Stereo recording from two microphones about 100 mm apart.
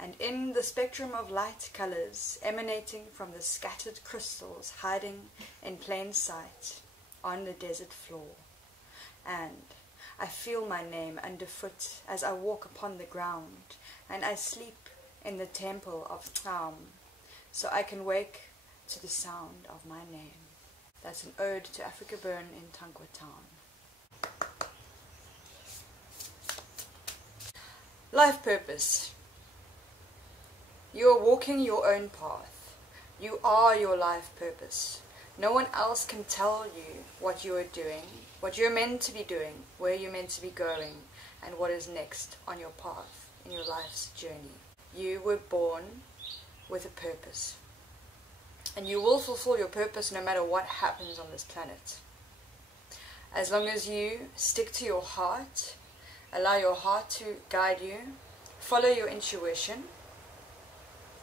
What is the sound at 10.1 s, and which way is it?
A woman's voice, 20° left (ahead or behind).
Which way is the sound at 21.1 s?
25° left (ahead or behind).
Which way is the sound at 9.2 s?
15° left (ahead or behind).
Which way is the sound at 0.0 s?
20° left (ahead or behind).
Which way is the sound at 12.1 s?
30° left (ahead or behind).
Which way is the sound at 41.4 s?
Centre (ahead or behind).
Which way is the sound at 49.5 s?
10° right (ahead or behind).